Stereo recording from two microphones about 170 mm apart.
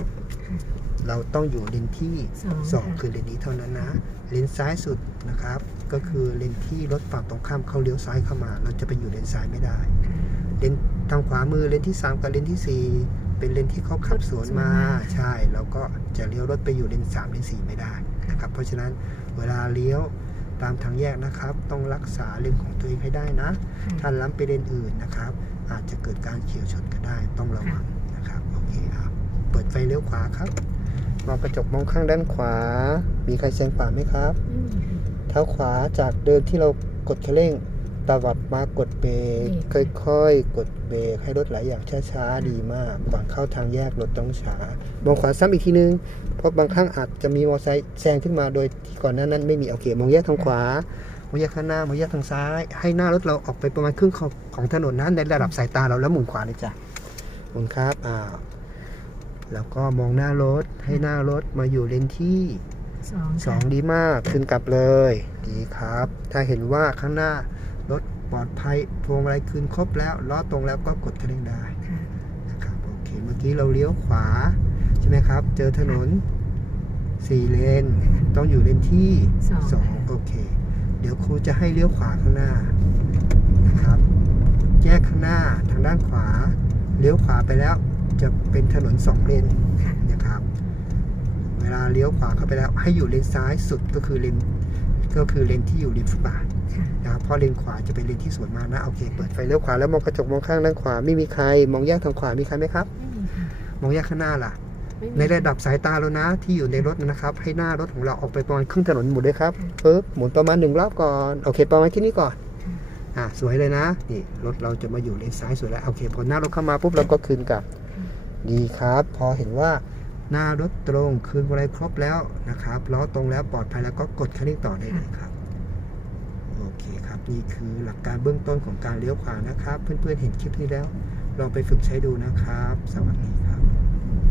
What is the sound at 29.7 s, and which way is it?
Speech, 5° left (ahead or behind).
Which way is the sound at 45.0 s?
55° right (ahead or behind).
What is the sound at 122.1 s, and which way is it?
Speech, 90° left.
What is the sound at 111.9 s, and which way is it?
Speech, 35° right (ahead or behind).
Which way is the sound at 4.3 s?
5° left (ahead or behind).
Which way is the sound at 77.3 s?
10° left (ahead or behind).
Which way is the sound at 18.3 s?
5° left (ahead or behind).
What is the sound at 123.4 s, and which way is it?
Speech, 10° left (ahead or behind).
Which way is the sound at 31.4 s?
10° right (ahead or behind).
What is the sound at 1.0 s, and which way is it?
Speech, 10° right (ahead or behind).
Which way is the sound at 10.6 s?
5° left (ahead or behind).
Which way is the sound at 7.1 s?
10° left (ahead or behind).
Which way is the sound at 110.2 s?
40° right (ahead or behind).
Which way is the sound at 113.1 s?
Centre (ahead or behind).